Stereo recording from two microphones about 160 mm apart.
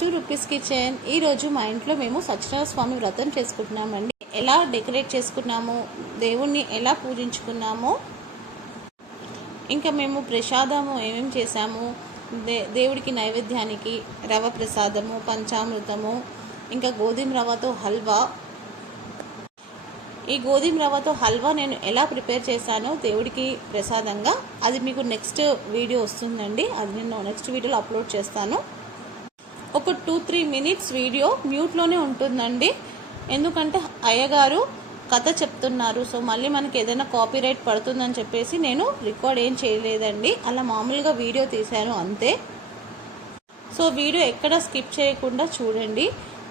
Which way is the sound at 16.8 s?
35° right (ahead or behind).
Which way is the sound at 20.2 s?
35° right (ahead or behind).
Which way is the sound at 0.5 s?
35° right (ahead or behind).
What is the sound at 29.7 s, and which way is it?
A woman's voice, 35° right (ahead or behind).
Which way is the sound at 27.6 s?
30° right (ahead or behind).